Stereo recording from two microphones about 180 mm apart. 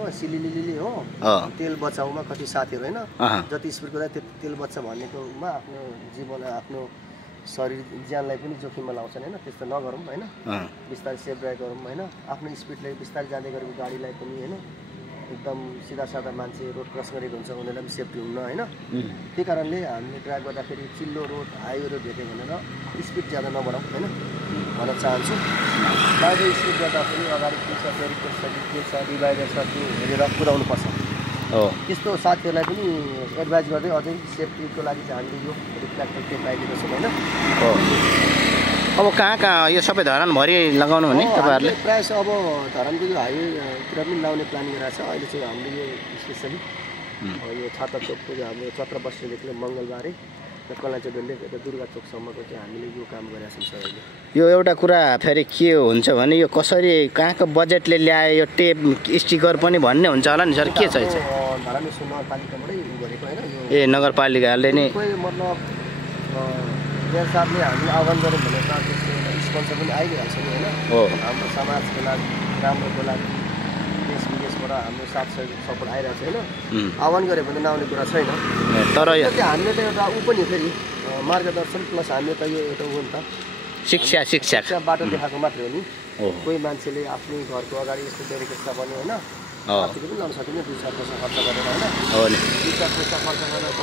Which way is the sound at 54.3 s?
15° left (ahead or behind).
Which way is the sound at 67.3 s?
10° right (ahead or behind).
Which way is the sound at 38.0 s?
50° right (ahead or behind).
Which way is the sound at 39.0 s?
10° right (ahead or behind).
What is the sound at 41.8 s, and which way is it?
Speech, 20° right (ahead or behind).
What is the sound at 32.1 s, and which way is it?
Speech, 10° right (ahead or behind).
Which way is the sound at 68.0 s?
35° right (ahead or behind).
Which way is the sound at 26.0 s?
45° right (ahead or behind).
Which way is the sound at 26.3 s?
60° right (ahead or behind).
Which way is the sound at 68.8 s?
60° right (ahead or behind).